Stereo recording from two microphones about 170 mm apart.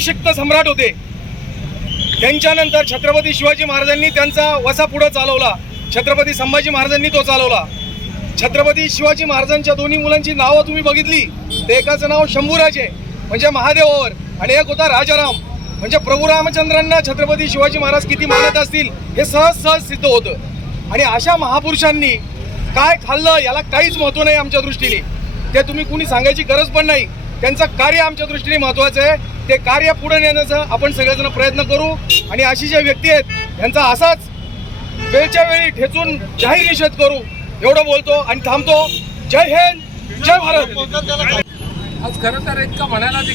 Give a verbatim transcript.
शक्त सम्राट होते. त्यांच्यानंतर छत्रपती शिवाजी महाराजांनी त्यांचा वसा पुढे चालवला. छत्रपती संभाजी महाराजांनी तो चालवला. छत्रपती शिवाजी महाराजांच्या दोन्ही मुलांची नावं तुम्ही बघितली तर एकाचं नाव शंभूराजे म्हणजे महादेवावर आणि एक होता राजाराम म्हणजे प्रभू रामचंद्रांना छत्रपती शिवाजी महाराज किती मानत असतील हे सहज सहज सिद्ध होतं. आणि अशा महापुरुषांनी काय खाल्लं याला काहीच महत्त्व नाही आमच्या दृष्टीने. ते तुम्ही कुणी सांगायची गरज पण नाही. त्यांचं कार्य आमच्या दृष्टीने महत्त्वाचं आहे. ते कार्य पुढे नेण्याचा आपण सगळेजण प्रयत्न करू. आणि अशी जे व्यक्ती आहेत यांचा असाच वेळच्या वेळी ठेचून जाहीर निषेध करू एवढं बोलतो आणि थांबतो. जय हिंद, जय भारत. आज खरं तर इतकं म्हणायला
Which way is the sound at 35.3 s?
15° right (ahead or behind).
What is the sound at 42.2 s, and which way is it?
Speech, 20° right (ahead or behind).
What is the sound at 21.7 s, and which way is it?
Speech, 20° right (ahead or behind).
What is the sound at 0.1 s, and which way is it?
Speech, 15° right (ahead or behind).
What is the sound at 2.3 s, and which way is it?
Speech, 15° right (ahead or behind).